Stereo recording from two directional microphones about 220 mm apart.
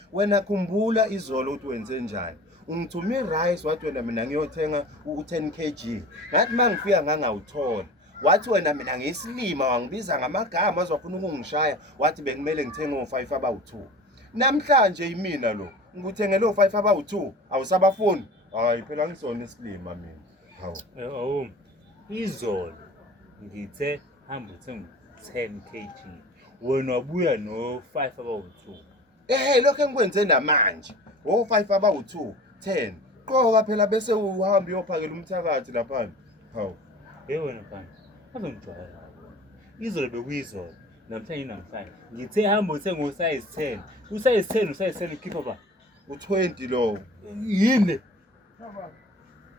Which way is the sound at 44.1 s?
40° right (ahead or behind).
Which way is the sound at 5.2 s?
50° right (ahead or behind).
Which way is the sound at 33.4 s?
50° right (ahead or behind).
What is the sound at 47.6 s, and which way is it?
Speech, 40° right (ahead or behind).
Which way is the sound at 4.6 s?
30° right (ahead or behind).